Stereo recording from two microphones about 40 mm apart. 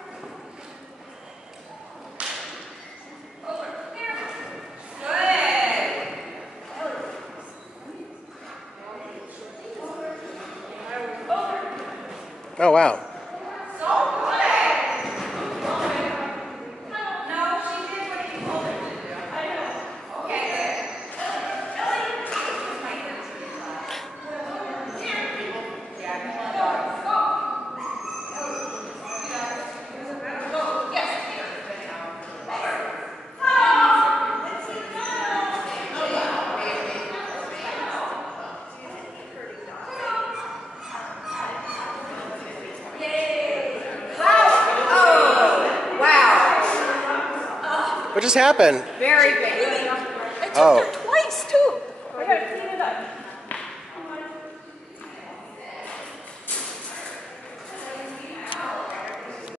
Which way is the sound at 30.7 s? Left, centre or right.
Centre.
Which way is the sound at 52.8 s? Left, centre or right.
Left.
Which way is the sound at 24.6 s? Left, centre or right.
Centre.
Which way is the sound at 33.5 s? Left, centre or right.
Centre.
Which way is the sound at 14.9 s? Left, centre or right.
Centre.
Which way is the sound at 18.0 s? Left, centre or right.
Centre.